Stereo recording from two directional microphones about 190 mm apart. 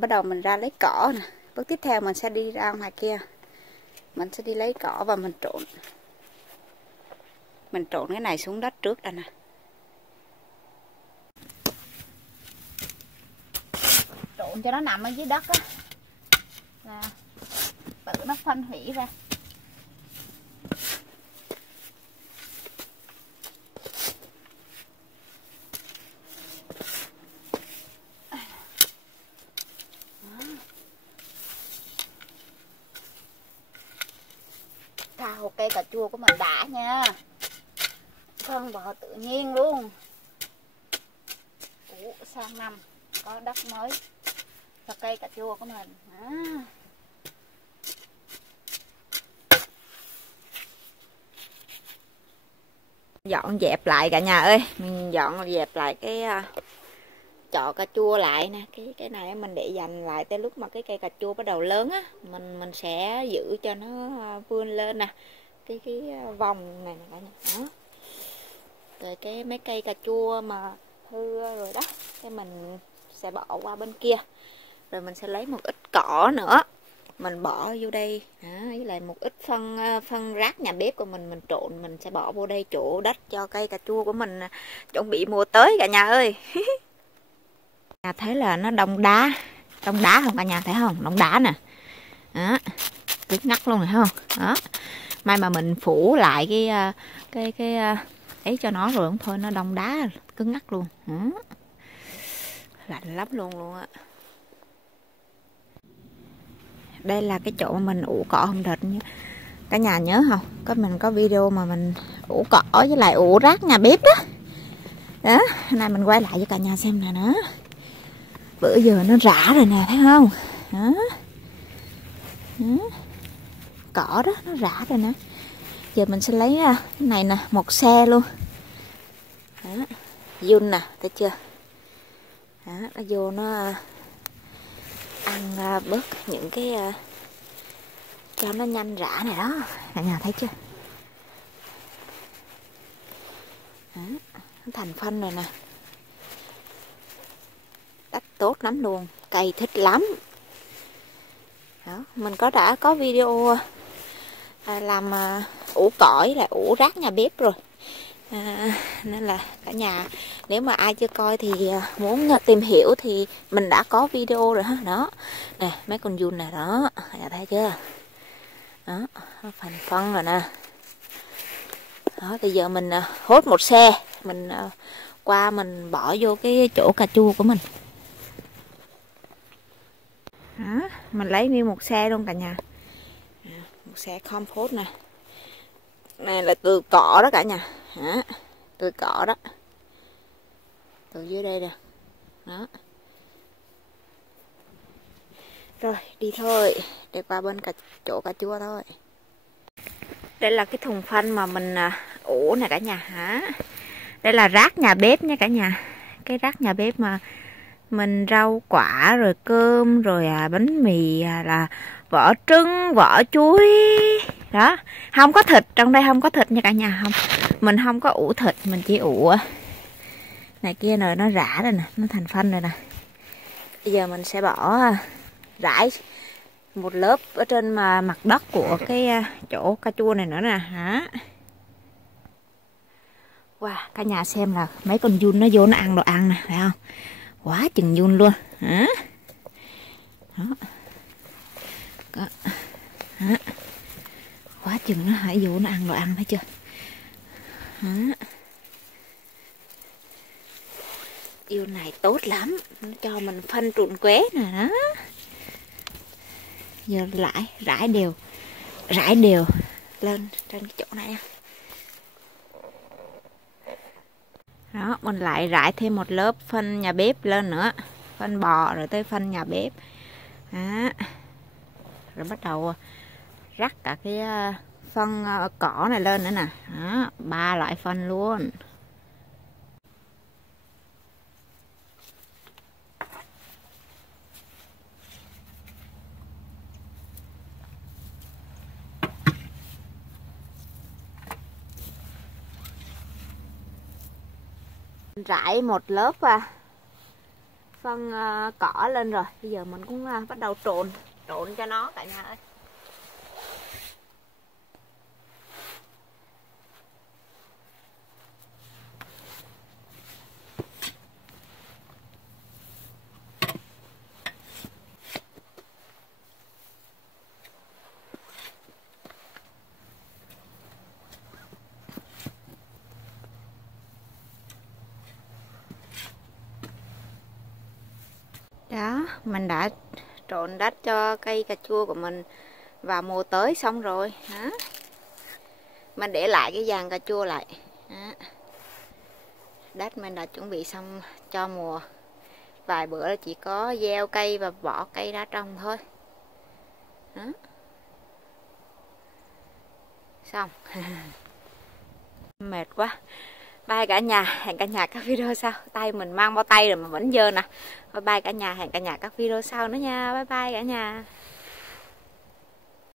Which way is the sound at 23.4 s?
25° right (ahead or behind).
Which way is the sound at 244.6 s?
45° left (ahead or behind).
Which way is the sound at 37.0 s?
Centre (ahead or behind).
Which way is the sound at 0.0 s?
20° left (ahead or behind).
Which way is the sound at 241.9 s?
45° left (ahead or behind).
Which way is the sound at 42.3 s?
25° right (ahead or behind).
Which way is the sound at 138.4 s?
20° left (ahead or behind).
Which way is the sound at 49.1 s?
15° right (ahead or behind).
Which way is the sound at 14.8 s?
20° right (ahead or behind).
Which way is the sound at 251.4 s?
45° left (ahead or behind).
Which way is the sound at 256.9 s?
45° left (ahead or behind).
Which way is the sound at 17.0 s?
20° right (ahead or behind).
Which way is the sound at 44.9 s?
25° right (ahead or behind).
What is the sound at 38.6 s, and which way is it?
Speech, 15° right (ahead or behind).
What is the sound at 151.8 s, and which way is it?
Speech, 20° left (ahead or behind).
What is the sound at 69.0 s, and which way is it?
Speech, 25° right (ahead or behind).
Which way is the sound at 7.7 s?
Centre (ahead or behind).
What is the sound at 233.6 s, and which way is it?
Speech, 10° left (ahead or behind).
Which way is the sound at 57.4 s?
20° right (ahead or behind).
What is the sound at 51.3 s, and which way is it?
Rub, 30° right (ahead or behind).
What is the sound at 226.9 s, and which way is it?
Speech, 15° left (ahead or behind).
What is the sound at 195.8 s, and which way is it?
Speech, 35° left (ahead or behind).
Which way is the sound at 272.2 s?
5° left (ahead or behind).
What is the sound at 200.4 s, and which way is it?
Speech, 10° left (ahead or behind).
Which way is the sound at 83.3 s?
20° left (ahead or behind).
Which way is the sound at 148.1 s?
20° left (ahead or behind).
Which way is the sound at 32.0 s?
20° left (ahead or behind).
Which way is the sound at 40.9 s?
10° right (ahead or behind).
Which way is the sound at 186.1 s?
25° left (ahead or behind).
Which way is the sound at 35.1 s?
15° right (ahead or behind).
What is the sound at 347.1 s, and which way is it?
Speech, 5° right (ahead or behind).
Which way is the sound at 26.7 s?
10° right (ahead or behind).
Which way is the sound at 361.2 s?
10° right (ahead or behind).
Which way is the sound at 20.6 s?
10° right (ahead or behind).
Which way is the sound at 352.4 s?
5° left (ahead or behind).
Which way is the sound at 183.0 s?
30° left (ahead or behind).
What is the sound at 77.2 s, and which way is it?
Speech, 25° left (ahead or behind).